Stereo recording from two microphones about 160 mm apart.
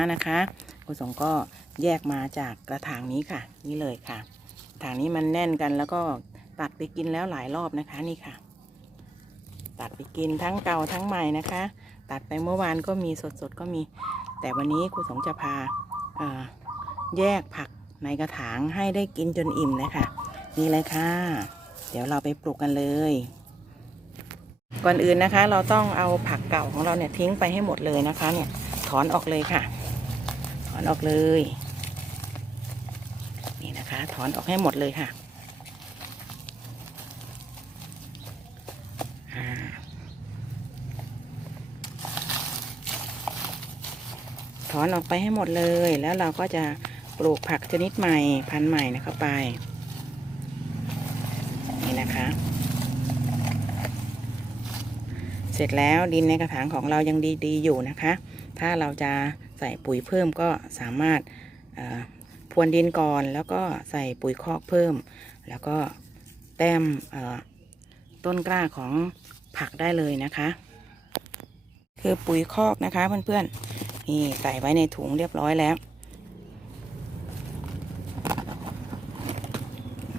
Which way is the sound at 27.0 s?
15° right (ahead or behind).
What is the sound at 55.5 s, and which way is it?
Speech, centre (ahead or behind).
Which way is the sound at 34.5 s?
10° right (ahead or behind).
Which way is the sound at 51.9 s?
5° left (ahead or behind).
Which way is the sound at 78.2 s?
25° right (ahead or behind).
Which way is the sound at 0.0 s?
Centre (ahead or behind).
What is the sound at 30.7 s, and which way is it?
Speech, 20° right (ahead or behind).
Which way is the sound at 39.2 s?
10° right (ahead or behind).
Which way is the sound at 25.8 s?
25° right (ahead or behind).